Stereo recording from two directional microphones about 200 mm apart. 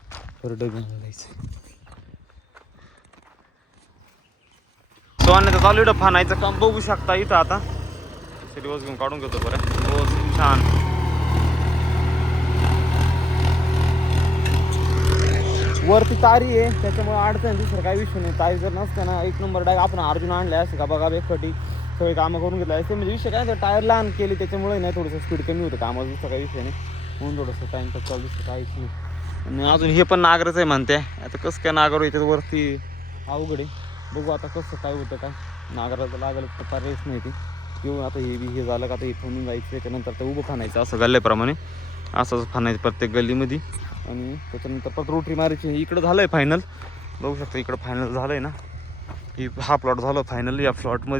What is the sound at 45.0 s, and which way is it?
Speech, 15° left (ahead or behind).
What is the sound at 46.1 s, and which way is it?
Speech, 10° left (ahead or behind).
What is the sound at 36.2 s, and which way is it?
Speech, 30° left (ahead or behind).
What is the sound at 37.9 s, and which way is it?
Speech, 20° left (ahead or behind).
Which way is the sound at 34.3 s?
60° left (ahead or behind).